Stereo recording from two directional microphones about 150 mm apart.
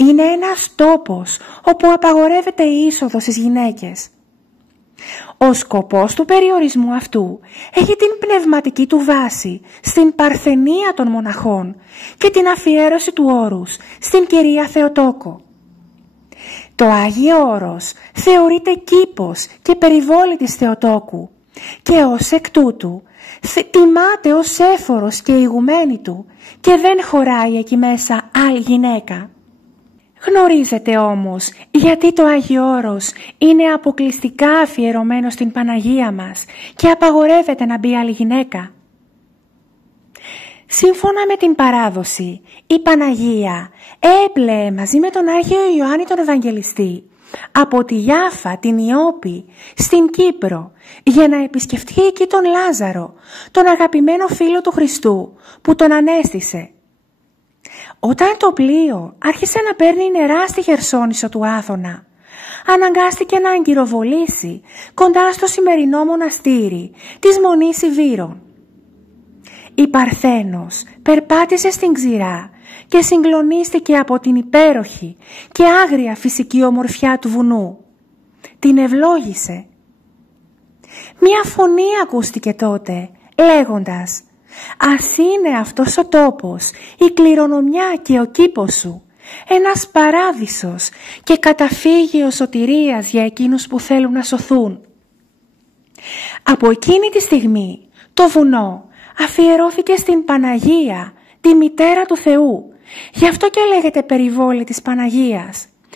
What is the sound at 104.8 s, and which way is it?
Speech, 20° left (ahead or behind).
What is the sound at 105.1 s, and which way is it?
Speech, 10° left (ahead or behind).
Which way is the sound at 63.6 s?
10° left (ahead or behind).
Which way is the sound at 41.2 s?
5° left (ahead or behind).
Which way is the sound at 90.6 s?
10° left (ahead or behind).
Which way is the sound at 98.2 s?
5° left (ahead or behind).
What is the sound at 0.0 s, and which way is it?
Speech, 20° left (ahead or behind).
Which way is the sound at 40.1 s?
10° left (ahead or behind).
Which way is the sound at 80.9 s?
15° left (ahead or behind).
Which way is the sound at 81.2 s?
5° left (ahead or behind).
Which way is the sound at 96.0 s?
15° left (ahead or behind).